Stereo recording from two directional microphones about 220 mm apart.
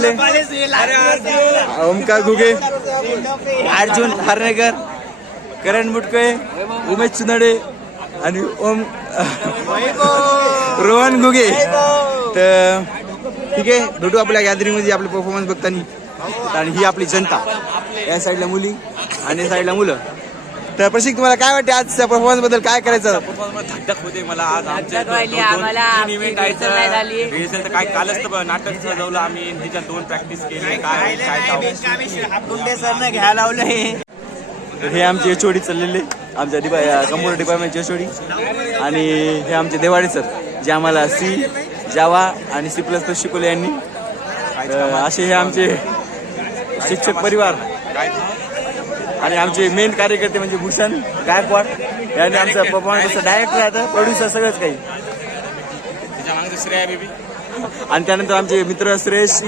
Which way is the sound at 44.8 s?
10° left (ahead or behind).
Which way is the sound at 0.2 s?
50° left (ahead or behind).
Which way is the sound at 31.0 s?
50° left (ahead or behind).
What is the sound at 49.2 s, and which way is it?
A man's voice, 5° left (ahead or behind).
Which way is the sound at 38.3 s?
50° left (ahead or behind).